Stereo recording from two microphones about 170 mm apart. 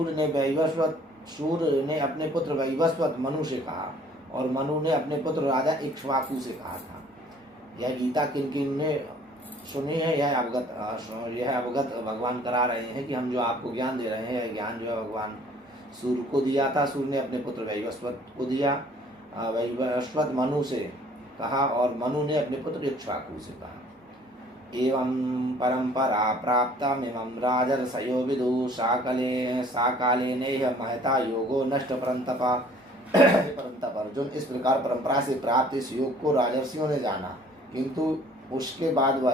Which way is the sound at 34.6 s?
25° right (ahead or behind).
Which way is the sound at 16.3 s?
25° right (ahead or behind).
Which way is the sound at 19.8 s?
25° right (ahead or behind).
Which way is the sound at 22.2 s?
25° right (ahead or behind).